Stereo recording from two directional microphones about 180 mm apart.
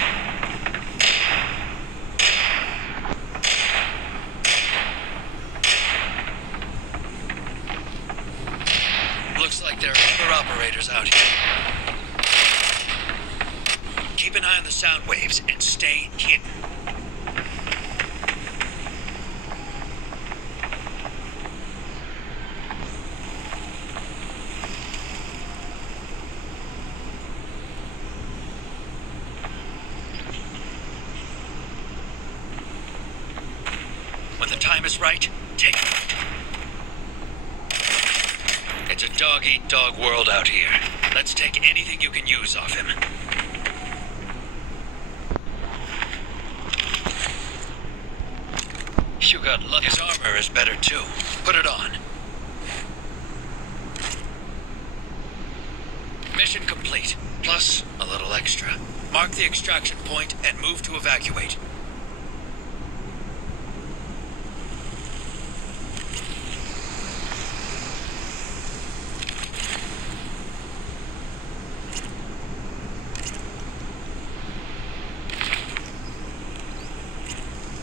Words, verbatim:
Looks like there are other operators out here. Keep an eye on the sound waves and stay hidden. When the time is right, take it. It's a dog-eat-dog world out here. Let's take anything you can use off him. You got luck. His armor is better too. Put it on. Mission complete. Plus a little extra. Mark the extraction point and move to evacuate.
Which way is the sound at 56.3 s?
50° right (ahead or behind).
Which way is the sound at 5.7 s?
50° right (ahead or behind).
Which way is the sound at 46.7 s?
50° right (ahead or behind).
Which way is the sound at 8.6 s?
50° right (ahead or behind).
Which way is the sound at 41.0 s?
50° right (ahead or behind).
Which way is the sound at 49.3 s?
40° right (ahead or behind).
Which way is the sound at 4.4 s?
50° right (ahead or behind).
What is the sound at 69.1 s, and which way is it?
Crushing, 55° right (ahead or behind).